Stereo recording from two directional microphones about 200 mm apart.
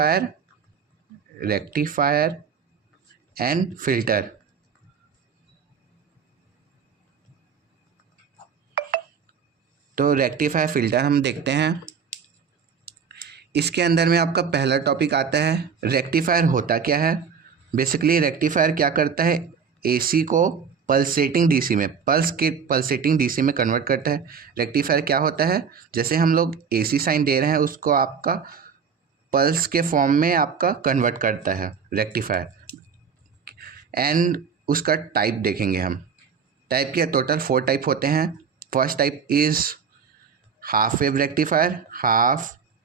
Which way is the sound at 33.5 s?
50° right (ahead or behind).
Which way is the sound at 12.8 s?
55° right (ahead or behind).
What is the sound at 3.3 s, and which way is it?
Speech, 50° right (ahead or behind).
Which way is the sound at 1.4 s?
50° right (ahead or behind).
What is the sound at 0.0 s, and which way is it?
Speech, 50° right (ahead or behind).